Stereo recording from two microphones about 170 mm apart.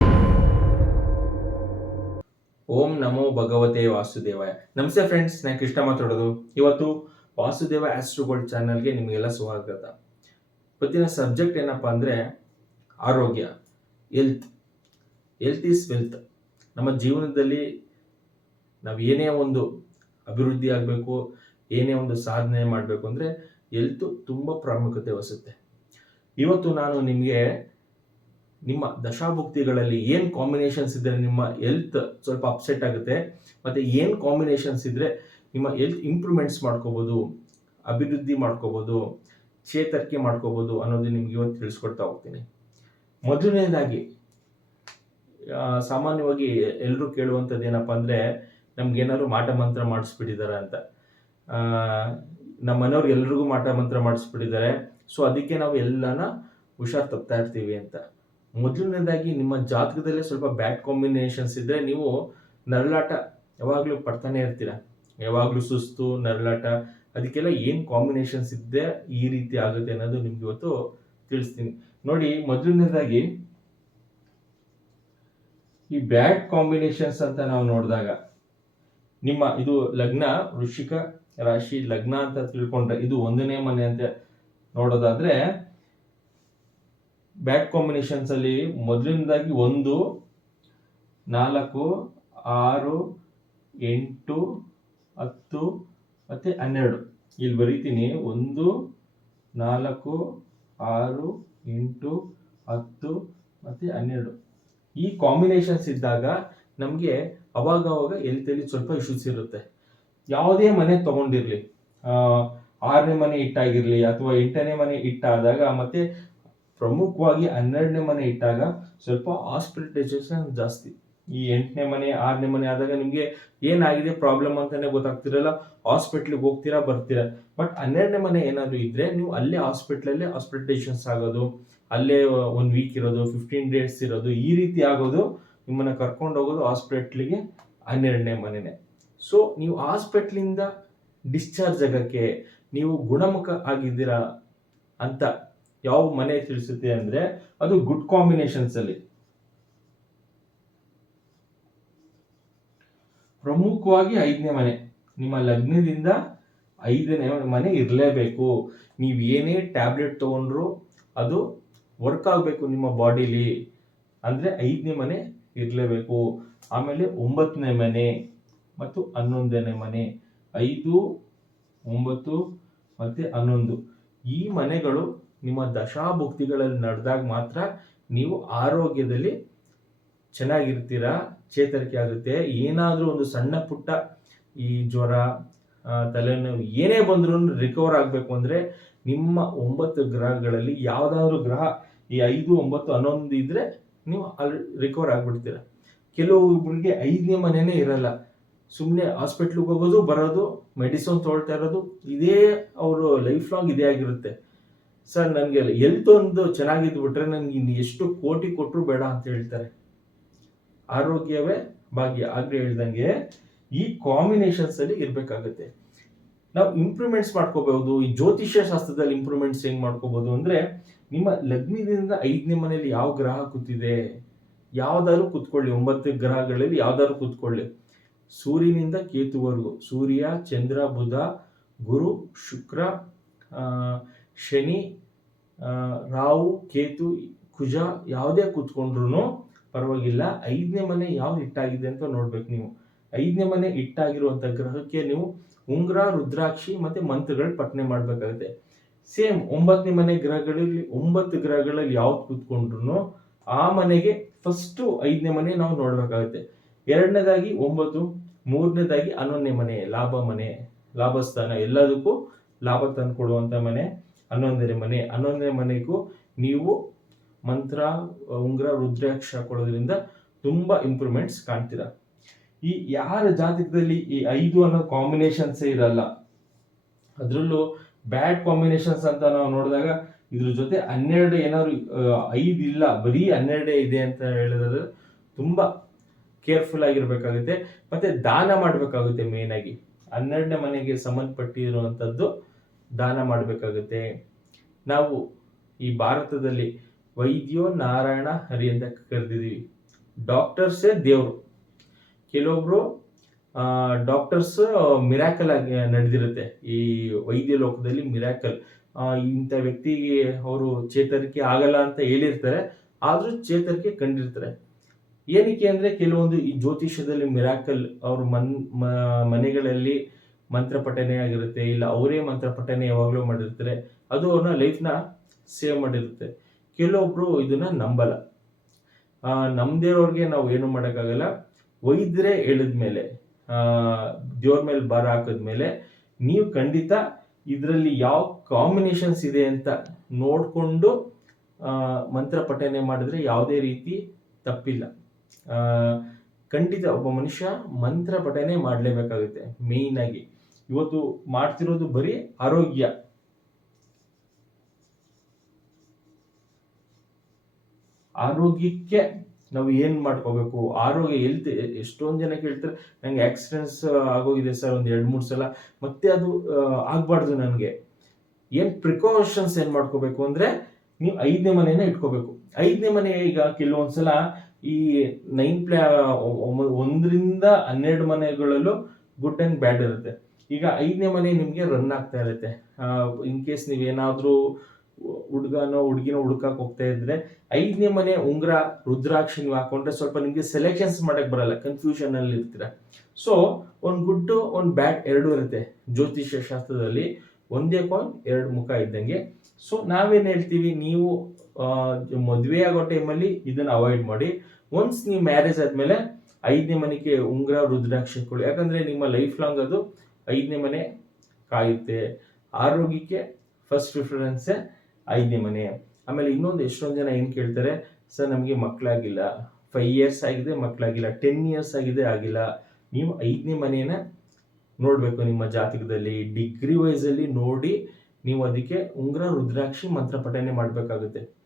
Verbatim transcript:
ಓಂ ನಮೋ ಭಗವತೆ ವಾಸುದೇವಾಯ. ನಮಸ್ತೆ ಫ್ರೆಂಡ್ಸ್, ನಾನು ಕೃಷ್ಣ ಮಾತಾಡೋದು. ಇವತ್ತು ವಾಸುದೇವ ಆಸ್ಟ್ರೋಗೋಲ್ಡ್ ಚಾನಲ್ಗೆ ನಿಮಗೆಲ್ಲ ಸ್ವಾಗತ. ಇವತ್ತಿನ ಸಬ್ಜೆಕ್ಟ್ ಏನಪ್ಪ ಅಂದರೆ ಆರೋಗ್ಯ, ಹೆಲ್ತ್. Health is wealth. ನಮ್ಮ ಜೀವನದಲ್ಲಿ ನಾವು ಏನೇ ಒಂದು ಅಭಿವೃದ್ಧಿ ಆಗಬೇಕು, ಏನೇ ಒಂದು ಸಾಧನೆ ಮಾಡಬೇಕು ಅಂದರೆ ಹೆಲ್ತ್ ತುಂಬ ಪ್ರಾಮುಖ್ಯತೆ ವಹಿಸುತ್ತೆ. ಇವತ್ತು ನಾನು ನಿಮಗೆ ನಿಮ್ಮ ದಶಾಭುಕ್ತಿಗಳಲ್ಲಿ ಏನು ಕಾಂಬಿನೇಷನ್ಸ್ ಇದ್ದರೆ ನಿಮ್ಮ ಹೆಲ್ತ್ ಸ್ವಲ್ಪ ಅಪ್ಸೆಟ್ ಆಗುತ್ತೆ, ಮತ್ತು ಏನು ಕಾಂಬಿನೇಷನ್ಸ್ ಇದ್ದರೆ ನಿಮ್ಮ ಹೆಲ್ತ್ ಇಂಪ್ರೂವ್ಮೆಂಟ್ಸ್ ಮಾಡ್ಕೋಬೋದು, ಅಭಿವೃದ್ಧಿ ಮಾಡ್ಕೋಬೋದು, ಚೇತರಿಕೆ ಮಾಡ್ಕೋಬೋದು ಅನ್ನೋದು ನಿಮ್ಗೆ ಇವತ್ತು ತಿಳಿಸ್ಕೊಡ್ತಾ ಹೋಗ್ತೀನಿ. ಮೊದಲನೇದಾಗಿ ಸಾಮಾನ್ಯವಾಗಿ ಎಲ್ಲರೂ ಕೇಳುವಂಥದ್ದು ಏನಪ್ಪ ಅಂದರೆ ನಮ್ಗೇನಾದ್ರು ಮಾಟ ಮಂತ್ರ ಮಾಡಿಸ್ಬಿಟ್ಟಿದ್ದಾರೆ ಅಂತ. ನಮ್ಮ ಮನೆಯವ್ರಿಗೆ ಎಲ್ರಿಗೂ ಮಾಟ ಮಂತ್ರ ಮಾಡಿಸ್ಬಿಟ್ಟಿದ್ದಾರೆ, ಸೊ ಅದಕ್ಕೆ ನಾವು ಎಲ್ಲನ ಹುಷಾರು ತಪ್ತಾ ಇರ್ತೀವಿ ಅಂತ. ಮೊದಲನೇದಾಗಿ ನಿಮ್ಮ ಜಾತಕದಲ್ಲೇ ಸ್ವಲ್ಪ ಬ್ಯಾಡ್ ಕಾಂಬಿನೇಷನ್ಸ್ ಇದ್ದರೆ ನೀವು ನರಳಾಟ ಯಾವಾಗಲೂ ಪಡ್ತಾನೆ ಇರ್ತೀರ, ಯಾವಾಗಲೂ ಸುಸ್ತು, ನರಳಾಟ, ಅದಕ್ಕೆಲ್ಲ ಏನು ಕಾಂಬಿನೇಷನ್ಸ್ ಇದ್ದರೆ ಈ ರೀತಿ ಆಗುತ್ತೆ ಅನ್ನೋದು ನಿಮ್ಗೆ ಇವತ್ತು ತಿಳಿಸ್ತೀನಿ. ನೋಡಿ, ಮೊದಲನೇದಾಗಿ ಈ ಬ್ಯಾಡ್ ಕಾಂಬಿನೇಷನ್ಸ್ ಅಂತ ನಾವು ನೋಡಿದಾಗ ನಿಮ್ಮ ಇದು ಲಗ್ನ ವೃಶ್ಚಿಕ ರಾಶಿ ಲಗ್ನ ಅಂತ ತಿಳ್ಕೊಂಡ್ರೆ ಇದು ಒಂದನೇ ಮನೆ ಅಂತ ನೋಡೋದಾದ್ರೆ ಬ್ಯಾಡ್ ಕಾಂಬಿನೇಷನ್ಸ್ ಅಲ್ಲಿ ಮೊದಲನೇದಾಗಿ ಒಂದು, ನಾಲ್ಕು, ಆರು, ಎಂಟು, ಹತ್ತು ಮತ್ತೆ ಹನ್ನೆರಡು. ಇಲ್ಲಿ ಬರೀತೀನಿ, ಒಂದು, ನಾಲ್ಕು, ಆರು, ಎಂಟು, ಹತ್ತು ಮತ್ತೆ ಹನ್ನೆರಡು. ಈ ಕಾಂಬಿನೇಷನ್ಸ್ ಇದ್ದಾಗ ನಮಗೆ ಅವಾಗ ಅವಾಗ ಹೆಲ್ತಲ್ಲಿ ಸ್ವಲ್ಪ ಇಶ್ಯೂಸ್ ಇರುತ್ತೆ. ಯಾವುದೇ ಮನೆ ತಗೊಂಡಿರ್ಲಿ, ಆರನೇ ಮನೆ ಇಟ್ಟಾಗಿರ್ಲಿ ಅಥವಾ ಎಂಟನೇ ಮನೆ ಇಟ್ಟಾದಾಗ ಮತ್ತೆ ಪ್ರಮುಖವಾಗಿ ಹನ್ನೆರಡನೇ ಮನೆ ಇಟ್ಟಾಗ ಸ್ವಲ್ಪ ಹಾಸ್ಪಿಟಲೈಸೇಷನ್ ಜಾಸ್ತಿ. ಈ ಎಂಟನೇ ಮನೆ ಆರನೇ ಮನೆ ಆದಾಗ ನಿಮಗೆ ಏನಾಗಿದೆ ಪ್ರಾಬ್ಲಮ್ ಅಂತಾನೆ ಗೊತ್ತಾಗ್ತಿರಲ್ಲ, ಹಾಸ್ಪಿಟ್ಲಿಗೆ ಹೋಗ್ತೀರಾ ಬರ್ತೀರಾ. ಬಟ್ ಹನ್ನೆರಡನೇ ಮನೆ ಏನಾದ್ರು ಇದ್ರೆ ನೀವು ಅಲ್ಲೇ ಹಾಸ್ಪಿಟ್ಲಲ್ಲೇ ಹಾಸ್ಪಿಟಲೈಸೇಷನ್ಸ್ ಆಗೋದು, ಅಲ್ಲೇ ಒನ್ ವೀಕ್ ಇರೋದು, ಫಿಫ್ಟೀನ್ ಡೇಸ್ ಇರೋದು, ಈ ರೀತಿ ಆಗೋದು, ನಿಮ್ಮನ್ನ ಕರ್ಕೊಂಡು ಹೋಗೋದು ಹಾಸ್ಪಿಟ್ಲಿಗೆ ಹನ್ನೆರಡನೇ ಮನೆನೇ. ಸೊ ನೀವು ಹಾಸ್ಪಿಟ್ಲಿಂದ ಡಿಸ್ಚಾರ್ಜ್ ಆಗಕ್ಕೆ ನೀವು ಗುಣಮುಖ ಆಗಿದ್ದೀರಾ ಅಂತ ಯಾವ ಮನೆ ತಿಳಿಸುತ್ತೆ ಅಂದ್ರೆ ಅದು ಗುಡ್ ಕಾಂಬಿನೇಷನ್ಸ್ ಅಲ್ಲಿ. ಪ್ರಮುಖವಾಗಿ ಐದನೇ ಮನೆ, ನಿಮ್ಮ ಲಗ್ನದಿಂದ ಐದನೇ ಮನೆ ಇರಲೇಬೇಕು. ನೀವು ಏನೇ ಟ್ಯಾಬ್ಲೆಟ್ ತಗೊಂಡ್ರು ಅದು ವರ್ಕ್ ಆಗಬೇಕು ನಿಮ್ಮ ಬಾಡಿಲಿ, ಅಂದ್ರೆ ಐದನೇ ಮನೆ ಇರಲೇಬೇಕು. ಆಮೇಲೆ ಒಂಬತ್ತನೇ ಮನೆ ಮತ್ತು ಹನ್ನೊಂದನೇ ಮನೆ, ಐದು, ಒಂಬತ್ತು ಮತ್ತೆ ಹನ್ನೊಂದು, ಈ ಮನೆಗಳು ನಿಮ್ಮ ದಶಾಭುಕ್ತಿಗಳಲ್ಲಿ ನಡೆದಾಗ ಮಾತ್ರ ನೀವು ಆರೋಗ್ಯದಲ್ಲಿ ಚೆನ್ನಾಗಿರ್ತೀರಾ, ಚೇತರಿಕೆ ಆಗುತ್ತೆ. ಏನಾದರೂ ಒಂದು ಸಣ್ಣ ಪುಟ್ಟ ಈ ಜ್ವರ, ತಲೆನೋವು ಏನೇ ಬಂದ್ರೂ ರಿಕವರ್ ಆಗಬೇಕು ಅಂದರೆ ನಿಮ್ಮ ಒಂಬತ್ತು ಗ್ರಹಗಳಲ್ಲಿ ಯಾವುದಾದ್ರೂ ಗ್ರಹ ಈ ಐದು, ಒಂಬತ್ತು, ಹನ್ನೊಂದು ಇದ್ರೆ ನೀವು ಅಲ್ಲಿ ರಿಕವರ್ ಆಗ್ಬಿಡ್ತೀರ. ಕೆಲವೊಬ್ಬರಿಗೆ ಐದನೇ ಮನೆನೇ ಇರಲ್ಲ, ಸುಮ್ಮನೆ ಹಾಸ್ಪಿಟ್ಲಿಗೆ ಹೋಗೋದು ಬರೋದು, ಮೆಡಿಸಿನ್ ತೊಗೊಳ್ತಾ ಇರೋದು, ಇದೇ ಅವರು ಲೈಫ್ ಲಾಂಗ್ ಇದೇ ಆಗಿರುತ್ತೆ. ಸರ್ ನನಗೆ ಹೆಲ್ತ್ ಒಂದು ಚೆನ್ನಾಗಿದ್ದು ಬಿಟ್ರೆ ನನಗೆ ಇನ್ನು ಎಷ್ಟು ಕೋಟಿ ಕೊಟ್ಟರು ಬೇಡ ಅಂತ ಹೇಳ್ತಾರೆ. ಆರೋಗ್ಯವೇ ಭಾಗ್ಯ ಆಗ್ಲೇ ಹೇಳ್ದಂಗೆ ಈ ಕಾಂಬಿನೇಷನ್ಸ್ ಅಲ್ಲಿ ಇರ್ಬೇಕಾಗತ್ತೆ. ನಾವು ಇಂಪ್ರೂವ್ಮೆಂಟ್ಸ್ ಮಾಡ್ಕೋಬಹುದು. ಈ ಜ್ಯೋತಿಷ್ಯ ಶಾಸ್ತ್ರದಲ್ಲಿ ಇಂಪ್ರೂವ್ಮೆಂಟ್ಸ್ ಹೆಂಗ್ ಮಾಡ್ಕೋಬಹುದು ಅಂದ್ರೆ ನಿಮ್ಮ ಲಗ್ನದಿಂದ ಐದನೇ ಮನೆಯಲ್ಲಿ ಯಾವ ಗ್ರಹ ಕೂತಿದೆ, ಯಾವ್ದಾದ್ರು ಕೂತ್ಕೊಳ್ಳಿ, ಒಂಬತ್ತು ಗ್ರಹಗಳಲ್ಲಿ ಯಾವ್ದಾದ್ರು ಕೂತ್ಕೊಳ್ಳಿ, ಸೂರ್ಯನಿಂದ ಕೇತುವರೆಗೂ ಸೂರ್ಯ, ಚಂದ್ರ, ಬುಧ, ಗುರು, ಶುಕ್ರ, ಶನಿ, ರಾಹು, ಕೇತು, ಕುಜ ಯಾವುದೇ ಕೂತ್ಕೊಂಡ್ರು ಪರವಾಗಿಲ್ಲ. ಐದನೇ ಮನೆ ಯಾವ್ದು ಇಟ್ಟಾಗಿದೆ ಅಂತ ನೋಡ್ಬೇಕು ನೀವು. ಐದನೇ ಮನೆ ಇಟ್ಟಾಗಿರುವಂಥ ಗ್ರಹಕ್ಕೆ ನೀವು ಉಂಗುರ, ರುದ್ರಾಕ್ಷಿ ಮತ್ತೆ ಮಂತ್ರಗಳು ಪಠನೆ ಮಾಡಬೇಕಾಗುತ್ತೆ. ಸೇಮ್ ಒಂಬತ್ತನೇ ಮನೆ ಗ್ರಹಗಳಲ್ಲಿ ಒಂಬತ್ತು ಗ್ರಹಗಳಲ್ಲಿ ಯಾವ್ದು ಕೂತ್ಕೊಂಡ್ರು ಆ ಮನೆಗೆ ಫಸ್ಟು ಐದನೇ ಮನೆ ನಾವು ನೋಡ್ಬೇಕಾಗುತ್ತೆ. ಎರಡನೇದಾಗಿ ಒಂಬತ್ತು, ಮೂರನೇದಾಗಿ ಹನ್ನೊಂದನೇ ಮನೆ, ಲಾಭ ಮನೆ, ಲಾಭಸ್ಥಾನ, ಎಲ್ಲದಕ್ಕೂ ಲಾಭ ತಂದು ಕೊಡುವಂಥ ಮನೆ ಹನ್ನೊಂದನೇ ಮನೆ. ಹನ್ನೊಂದನೇ ಮನೆಗೂ ನೀವು ಮಂತ್ರ, ಉಂಗುರ, ರುದ್ರಾಕ್ಷ ಹಾಕೊಳ್ಳೋದ್ರಿಂದ ತುಂಬಾ ಇಂಪ್ರೂವ್ಮೆಂಟ್ಸ್ ಕಾಣ್ತೀರಾ. ಈ ಯಾರ ಜಾತಕದಲ್ಲಿ ಈ ಐದು ಅನ್ನೋ ಕಾಂಬಿನೇಷನ್ಸೇ ಇರಲ್ಲ, ಅದರಲ್ಲೂ ಬ್ಯಾಡ್ ಕಾಂಬಿನೇಷನ್ಸ್ ಅಂತ ನಾವು ನೋಡಿದಾಗ ಇದ್ರ ಜೊತೆ ಹನ್ನೆರಡು ಏನಾದ್ರು ಐದು ಇಲ್ಲ, ಬರೀ ಹನ್ನೆರಡೇ ಇದೆ ಅಂತ ಹೇಳಿದ್ರೆ ತುಂಬಾ ಕೇರ್ಫುಲ್ ಆಗಿರ್ಬೇಕಾಗುತ್ತೆ. ಮತ್ತೆ ದಾನ ಮಾಡಬೇಕಾಗುತ್ತೆ. ಮೇನ್ ಆಗಿ ಹನ್ನೆರಡನೇ ಮನೆಗೆ ಸಂಬಂಧಪಟ್ಟಿರುವಂಥದ್ದು ದಾನ ಮಾಡಬೇಕಾಗುತ್ತೆ. ನಾವು ಈ ಭಾರತದಲ್ಲಿ ವೈದ್ಯೋ ನಾರಾಯಣ ಹರಿ ಅಂತ ಕರೆದಿದ್ದೀವಿ. ಡಾಕ್ಟರ್ಸೇ ದೇವರು. ಕೆಲವೊಬ್ರು ಡಾಕ್ಟರ್ಸ್ ಮಿರಾಕಲ್ ಆಗಿ ನಡೆದಿರುತ್ತೆ. ಈ ವೈದ್ಯ ಲೋಕದಲ್ಲಿ ಮಿರಾಕಲ್, ಇಂಥ ವ್ಯಕ್ತಿಗೆ ಅವರು ಚೇತರಿಕೆ ಆಗಲ್ಲ ಅಂತ ಹೇಳಿರ್ತಾರೆ, ಆದ್ರೂ ಚೇತರಿಕೆ ಕಂಡಿರ್ತಾರೆ. ಏನಕ್ಕೆ ಅಂದ್ರೆ ಕೆಲವೊಂದು ಈ ಜ್ಯೋತಿಷ್ಯದಲ್ಲಿ ಮಿರಾಕಲ್ ಅವ್ರ ಮನ್ ಮನೆಗಳಲ್ಲಿ ಮಂತ್ರ ಪಠನೆ ಆಗಿರುತ್ತೆ, ಇಲ್ಲ ಅವರೇ ಮಂತ್ರ ಪಠನೆ ಯಾವಾಗಲೂ ಮಾಡಿರ್ತಾರೆ, ಅದು ಅವ್ರನ್ನ ಲೈಫ್ನ ಸೇವ್ ಮಾಡಿರುತ್ತೆ. ಕೆಲವೊಬ್ರು ಇದನ್ನ ನಂಬಲ್ಲ. ಆ ನಮ್ದೇವ್ರಿಗೆ ನಾವು ಏನು ಮಾಡೋಕ್ಕಾಗಲ್ಲ. ವೈದ್ಯರೇ ಹೇಳಿದ್ಮೇಲೆ, ಆ ದೇವ್ರ ಮೇಲೆ ಭಾರ ಹಾಕಿದ್ಮೇಲೆ ನೀವು ಖಂಡಿತ ಇದರಲ್ಲಿ ಯಾವ ಕಾಂಬಿನೇಷನ್ಸ್ ಇದೆ ಅಂತ ನೋಡಿಕೊಂಡು ಮಂತ್ರ ಪಠನೆ ಮಾಡಿದ್ರೆ ಯಾವುದೇ ರೀತಿ ತಪ್ಪಿಲ್ಲ. ಆ ಖಂಡಿತ ಒಬ್ಬ ಮನುಷ್ಯ ಮಂತ್ರ ಪಠನೆ ಮಾಡಲೇಬೇಕಾಗುತ್ತೆ. ಮೇಯ್ನ್ ಆಗಿ ಇವತ್ತು ಮಾಡ್ತಿರೋದು ಬರೀ ಆರೋಗ್ಯ. ಆರೋಗ್ಯಕ್ಕೆ ನಾವು ಏನ್ ಮಾಡ್ಕೋಬೇಕು, ಆರೋಗ್ಯ ಹೆಲ್ತ್. ಎಷ್ಟೊಂದು ಜನ ಕೇಳ್ತಾರೆ, ನಂಗೆ ಆಕ್ಸಿಡೆಂಟ್ಸ್ ಆಗೋಗಿದೆ ಸರ್ ಒಂದ್ ಎರಡ್ ಮೂರ್ ಸಲ, ಮತ್ತೆ ಅದು ಆಗ್ಬಾರ್ದು ನನಗೆ. ಏನ್ ಪ್ರಿಕಾಷನ್ಸ್ ಏನ್ ಮಾಡ್ಕೋಬೇಕು ಅಂದ್ರೆ, ನೀವು ಐದನೇ ಮನೆಯನ್ನ ಇಟ್ಕೋಬೇಕು. ಐದನೇ ಮನೆ ಈಗ ಕೆಲವೊಂದ್ಸಲ ಈ ನೈನ್ ಪ್ಲಾ ಒಂದರಿಂದ ಹನ್ನೆರಡು ಮನೆಗಳಲ್ಲೂ ಗುಡ್ ಅಂಡ್ ಬ್ಯಾಡ್ ಇರುತ್ತೆ. ಈಗ ಐದನೇ ಮನೆ ನಿಮ್ಗೆ ರನ್ ಆಗ್ತಾ ಇರುತ್ತೆ. ಇನ್ ಕೇಸ್ ನೀವೇನಾದ್ರೂ ಹುಡುಗನೋ ಹುಡುಗಿನೋ ಹುಡುಕಕ್ ಹೋಗ್ತಾ ಇದ್ರೆ ಐದನೇ ಮನೆ ಉಂಗುರ, ರುದ್ರಾಕ್ಷಿ ನೀವು ಹಾಕೊಂಡ್ರೆ ಸ್ವಲ್ಪ ನಿಮ್ಗೆ ಸೆಲೆಕ್ಷನ್ಸ್ ಮಾಡಕ್ ಬರಲ್ಲ, ಕನ್ಫ್ಯೂಷನ್ ಅಲ್ಲಿ ಇರ್ತೀರ. ಸೊ ಒಂದ್ ಗುಡ್ ಒಂದ್ ಬ್ಯಾಡ್ ಎರಡು ಇರುತ್ತೆ ಜ್ಯೋತಿಷ್ಯ ಶಾಸ್ತ್ರದಲ್ಲಿ. ಒಂದೇ ಕಾಯಿನ್ ಎರಡು ಮುಖ ಇದ್ದಂಗೆ. ಸೊ ನಾವೇನ್ ಹೇಳ್ತೀವಿ, ನೀವು ಮದುವೆ ಆಗೋ ಟೈಮಲ್ಲಿ ಇದನ್ನ ಅವಾಯ್ಡ್ ಮಾಡಿ. ಒನ್ಸ್ ನೀವು ಮ್ಯಾರೇಜ್ ಆದ್ಮೇಲೆ ಐದನೇ ಮನೆಗೆ ಉಂಗುರ, ರುದ್ರಾಕ್ಷಿ ಹಾಕೊಳ್ಳಿ. ಯಾಕಂದ್ರೆ ನಿಮ್ಮ ಲೈಫ್ ಲಾಂಗ್ ಅದು ಐದನೇ ಮನೆ ಕಾಯುತ್ತೆ. ಆರೋಗ್ಯಕ್ಕೆ ಫಸ್ಟ್ ಪ್ರಿಫರೆನ್ಸ್ ಐದನೇ ಮನೆ. ಆಮೇಲೆ ಇನ್ನೊಂದು ಎಷ್ಟೊಂದು ಜನ ಏನ್ ಕೇಳ್ತಾರೆ, ಸರ್ ನಮಗೆ ಮಕ್ಕಳಾಗಿಲ್ಲ, ಫೈವ್ ಇಯರ್ಸ್ ಆಗಿದೆ ಮಕ್ಕಳಾಗಿಲ್ಲ, ಟೆನ್ ಇಯರ್ಸ್ ಆಗಿದೆ ಆಗಿಲ್ಲ. ನೀವು ಐದನೇ ಮನೆಯನ್ನ ನೋಡ್ಬೇಕು ನಿಮ್ಮ ಜಾತಕದಲ್ಲಿ, ಡಿಗ್ರಿ ವೈಸ್ ಅಲ್ಲಿ ನೋಡಿ ನೀವು ಅದಕ್ಕೆ ಉಂಗುರ, ರುದ್ರಾಕ್ಷಿ ಮಂತ್ರ ಪಠನೆ ಮಾಡ್ಬೇಕಾಗುತ್ತೆ.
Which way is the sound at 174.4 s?
20° left (ahead or behind).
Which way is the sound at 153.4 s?
5° left (ahead or behind).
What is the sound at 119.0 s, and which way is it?
Speech, 10° left (ahead or behind).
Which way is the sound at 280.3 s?
5° left (ahead or behind).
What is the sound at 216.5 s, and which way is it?
Speech, 15° left (ahead or behind).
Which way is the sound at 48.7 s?
15° left (ahead or behind).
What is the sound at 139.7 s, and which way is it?
A man's voice, 15° left (ahead or behind).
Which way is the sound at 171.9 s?
5° left (ahead or behind).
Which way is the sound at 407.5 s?
15° left (ahead or behind).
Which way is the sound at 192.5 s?
5° left (ahead or behind).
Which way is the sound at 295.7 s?
15° left (ahead or behind).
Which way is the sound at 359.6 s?
15° left (ahead or behind).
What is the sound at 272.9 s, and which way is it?
A man's voice, 10° left (ahead or behind).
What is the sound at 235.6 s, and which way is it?
Speech, 15° left (ahead or behind).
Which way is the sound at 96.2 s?
Centre (ahead or behind).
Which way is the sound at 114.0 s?
5° left (ahead or behind).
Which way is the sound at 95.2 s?
5° right (ahead or behind).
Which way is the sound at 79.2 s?
5° left (ahead or behind).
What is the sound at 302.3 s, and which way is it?
Speech, 15° left (ahead or behind).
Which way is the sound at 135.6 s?
15° left (ahead or behind).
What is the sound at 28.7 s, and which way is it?
Speech, 15° left (ahead or behind).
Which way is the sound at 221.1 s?
10° left (ahead or behind).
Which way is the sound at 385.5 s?
15° left (ahead or behind).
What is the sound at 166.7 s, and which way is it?
A man's voice, centre (ahead or behind).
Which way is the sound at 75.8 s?
Centre (ahead or behind).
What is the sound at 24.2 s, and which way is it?
Speech, 15° left (ahead or behind).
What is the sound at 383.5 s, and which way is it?
Speech, 15° left (ahead or behind).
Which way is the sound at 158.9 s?
15° left (ahead or behind).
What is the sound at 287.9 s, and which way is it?
Speech, 15° left (ahead or behind).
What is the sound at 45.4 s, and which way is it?
Speech, 15° left (ahead or behind).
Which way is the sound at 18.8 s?
15° left (ahead or behind).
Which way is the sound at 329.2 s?
15° left (ahead or behind).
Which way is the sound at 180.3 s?
15° left (ahead or behind).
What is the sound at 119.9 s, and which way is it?
A man's voice, 15° left (ahead or behind).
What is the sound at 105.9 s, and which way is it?
Speech, 15° left (ahead or behind).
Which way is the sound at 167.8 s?
Centre (ahead or behind).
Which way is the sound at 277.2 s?
10° left (ahead or behind).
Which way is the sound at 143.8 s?
15° left (ahead or behind).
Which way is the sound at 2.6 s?
15° left (ahead or behind).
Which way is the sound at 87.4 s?
10° left (ahead or behind).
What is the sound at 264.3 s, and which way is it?
A man's voice, 10° left (ahead or behind).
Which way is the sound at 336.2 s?
10° left (ahead or behind).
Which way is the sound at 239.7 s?
15° left (ahead or behind).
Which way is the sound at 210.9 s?
15° left (ahead or behind).